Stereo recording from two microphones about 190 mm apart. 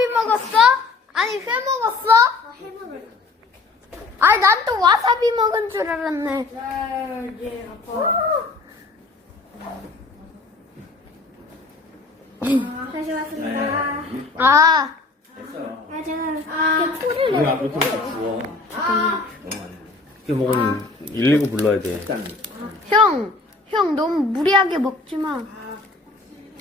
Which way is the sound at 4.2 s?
15° right (ahead or behind).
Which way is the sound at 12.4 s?
10° right (ahead or behind).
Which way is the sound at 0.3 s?
Centre (ahead or behind).